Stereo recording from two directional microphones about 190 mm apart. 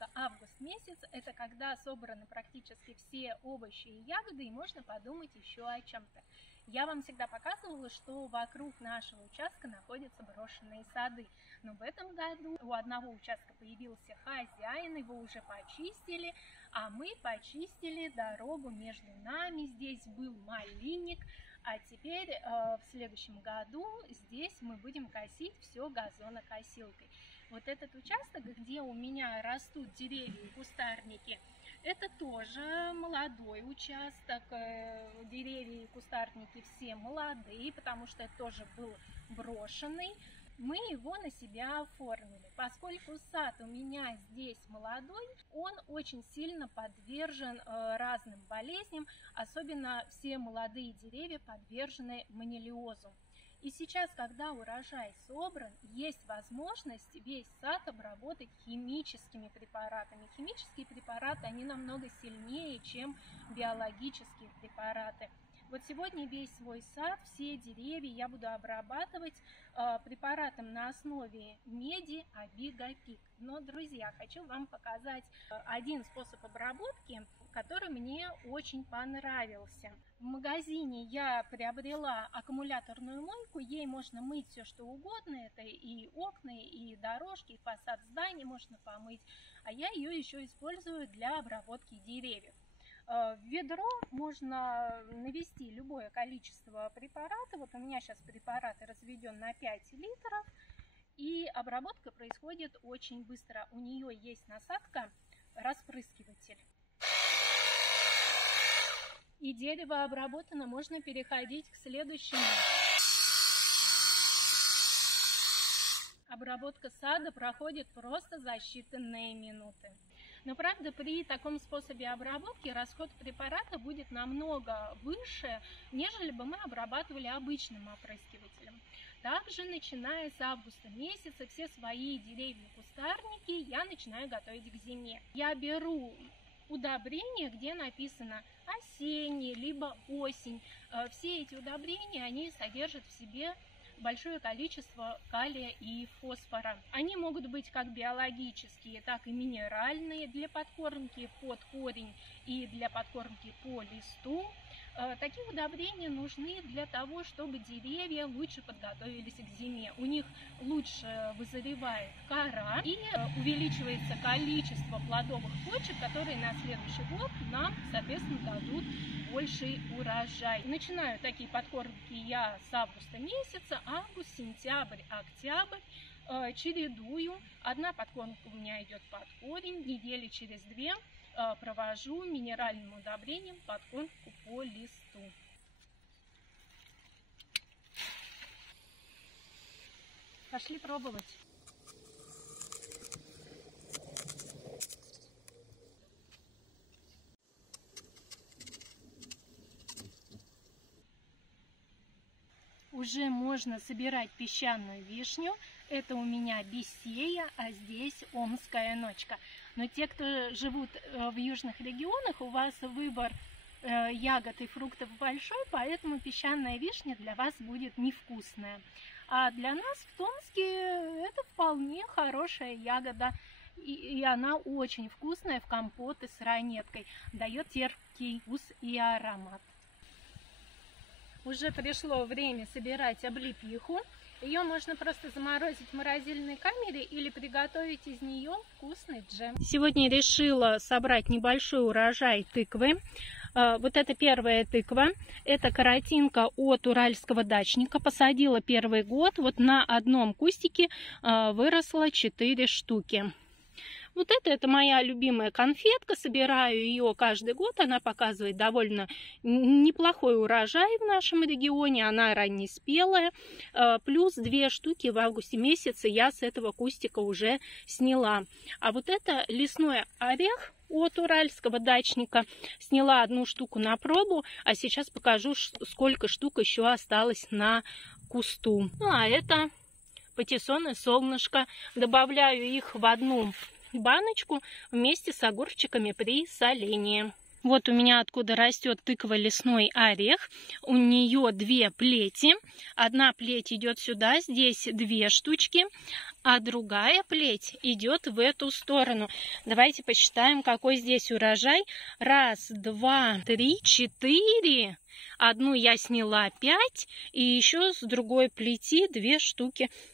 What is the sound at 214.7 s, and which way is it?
A woman's voice, 35° left (ahead or behind).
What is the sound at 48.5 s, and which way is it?
A woman's voice, 25° left (ahead or behind).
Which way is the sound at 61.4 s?
20° left (ahead or behind).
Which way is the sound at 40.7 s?
20° left (ahead or behind).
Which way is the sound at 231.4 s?
15° left (ahead or behind).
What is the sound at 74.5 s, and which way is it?
A woman's voice, 20° left (ahead or behind).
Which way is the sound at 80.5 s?
25° left (ahead or behind).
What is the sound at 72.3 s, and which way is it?
A woman's voice, 25° left (ahead or behind).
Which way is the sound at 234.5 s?
15° left (ahead or behind).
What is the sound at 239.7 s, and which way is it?
A woman's voice, centre (ahead or behind).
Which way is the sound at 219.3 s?
35° left (ahead or behind).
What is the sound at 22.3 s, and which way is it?
A woman's voice, 20° left (ahead or behind).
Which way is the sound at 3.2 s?
25° left (ahead or behind).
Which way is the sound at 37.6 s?
20° left (ahead or behind).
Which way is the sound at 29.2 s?
50° left (ahead or behind).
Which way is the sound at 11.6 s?
Centre (ahead or behind).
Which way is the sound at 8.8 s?
15° left (ahead or behind).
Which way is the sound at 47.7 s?
20° left (ahead or behind).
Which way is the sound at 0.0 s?
20° left (ahead or behind).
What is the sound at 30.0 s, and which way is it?
Speech, 70° left (ahead or behind).